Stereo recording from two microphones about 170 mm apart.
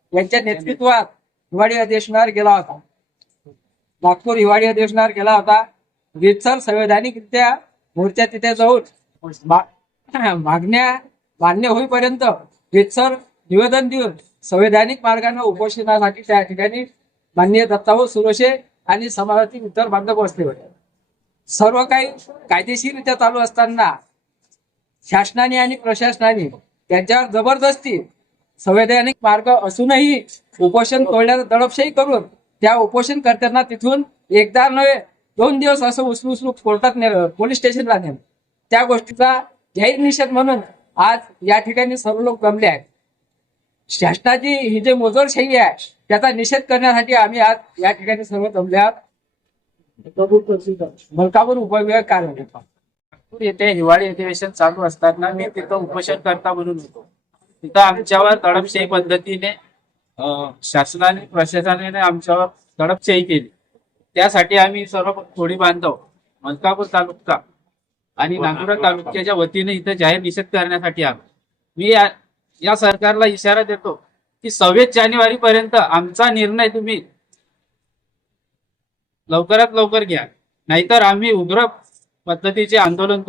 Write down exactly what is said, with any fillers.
यांच्या नेतृत्वात हिवाळी अधिवेशनावर गेला होता. नागपूर हिवाळी अधिवेशनावर गेला होता. रीतसर संवैधानिकरित्या मोर्चा तिथे जाऊन मागण्या मान्य होईपर्यंत रीतसर निवेदन देऊन संवैधानिक मार्गाने उपोषणासाठी त्या ठिकाणी माननीय दत्ताभाऊ सुरोशे आणि समाजातील इतर बांधव बसले होते. सर्व काही कायदेशीररित्या चालू असताना शासनाने आणि प्रशासनाने त्यांच्यावर जबरदस्ती संवैधानिक मार्ग असूनही उपोषण तोडण्याचा दडपशाही करून त्या उपोषणकर्त्यांना तिथून एकदा नव्हे दोन दिवस असं उचलू उचलू कोर्टात नेलं, पोलीस स्टेशनला नेलं. त्या गोष्टीचा जाहीर निषेध म्हणून आज या ठिकाणी सर्व लोक जमले आहेत. शासनाची ही जे मोजरशाही आहे त्याचा निषेध करण्यासाठी आम्ही आज या ठिकाणी सर्व जमले आहोत. मलकापूर उपविभाग कार्यालय नागपूर येथे हिवाळी अधिवेशन चालू असताना मी तिथं उपोषणकर्ता म्हणून होतो. तिथं आमच्यावर दडपशाही पद्धतीने शासनाने प्रशासनाने आमच्यावर दडपशाही केली. त्यासाठी आम्ही सर्व कोळी बांधव मलकापूर तालुका आणि नागपूर तालुक्याच्या वतीने इथं जाहीर निषेध करण्यासाठी आलो. मी या, या सरकारला इशारा देतो की सव्वीस जानेवारी पर्यंत आमचा निर्णय तुम्ही लवकरात लवकर घ्या, नाहीतर आम्ही उग्र पद्धतीचे आंदोलन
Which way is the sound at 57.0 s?
10° left (ahead or behind).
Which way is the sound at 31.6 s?
Centre (ahead or behind).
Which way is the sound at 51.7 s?
5° left (ahead or behind).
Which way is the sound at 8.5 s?
25° left (ahead or behind).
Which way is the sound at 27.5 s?
Centre (ahead or behind).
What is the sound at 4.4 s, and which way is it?
Speech, centre (ahead or behind).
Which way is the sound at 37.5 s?
Centre (ahead or behind).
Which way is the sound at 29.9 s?
Centre (ahead or behind).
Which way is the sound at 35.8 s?
20° left (ahead or behind).